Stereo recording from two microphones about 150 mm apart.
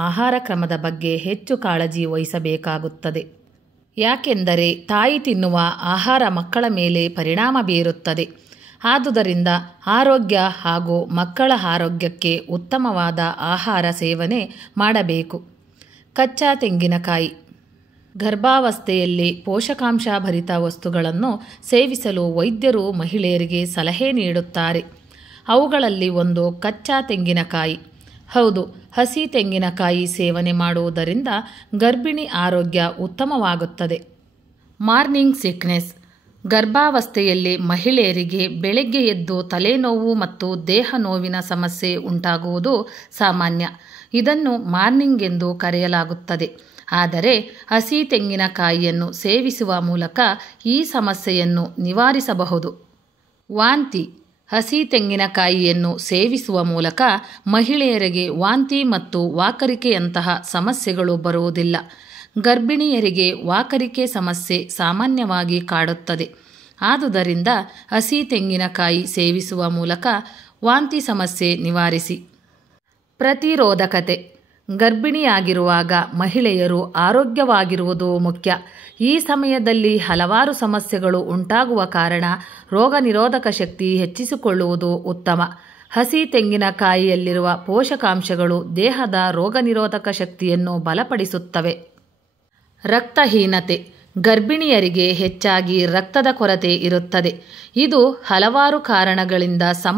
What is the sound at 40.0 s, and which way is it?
A woman's voice, 5° right (ahead or behind).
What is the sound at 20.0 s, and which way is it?
A woman's voice, centre (ahead or behind).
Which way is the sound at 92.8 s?
10° right (ahead or behind).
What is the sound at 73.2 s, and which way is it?
A woman's voice, 15° right (ahead or behind).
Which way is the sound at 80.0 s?
10° right (ahead or behind).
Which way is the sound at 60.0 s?
Centre (ahead or behind).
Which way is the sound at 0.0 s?
10° right (ahead or behind).